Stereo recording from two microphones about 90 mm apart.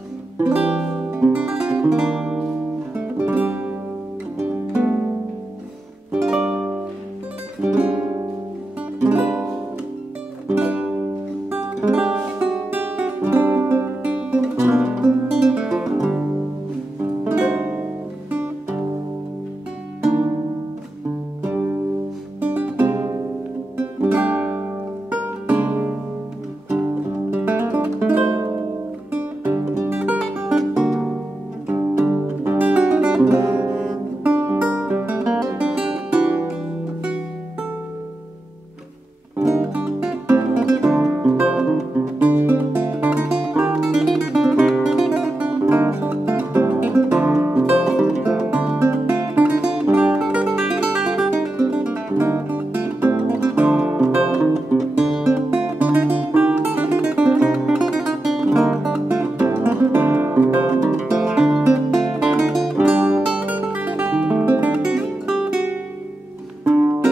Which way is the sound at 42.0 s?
20° right (ahead or behind).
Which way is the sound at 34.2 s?
25° right (ahead or behind).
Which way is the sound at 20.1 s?
20° right (ahead or behind).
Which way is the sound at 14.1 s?
10° right (ahead or behind).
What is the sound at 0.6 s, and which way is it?
Music, 10° right (ahead or behind).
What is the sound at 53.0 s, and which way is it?
Music, 15° right (ahead or behind).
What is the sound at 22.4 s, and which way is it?
Music, 15° right (ahead or behind).